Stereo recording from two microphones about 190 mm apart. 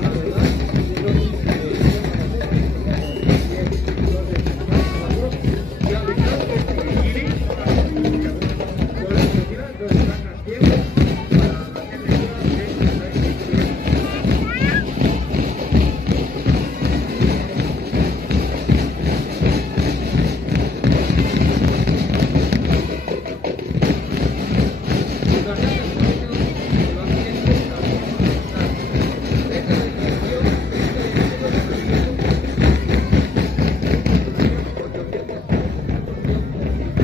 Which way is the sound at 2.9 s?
65° right (ahead or behind).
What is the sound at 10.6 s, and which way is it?
Thump, 60° right (ahead or behind).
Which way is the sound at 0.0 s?
70° right (ahead or behind).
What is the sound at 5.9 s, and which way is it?
Music, 50° right (ahead or behind).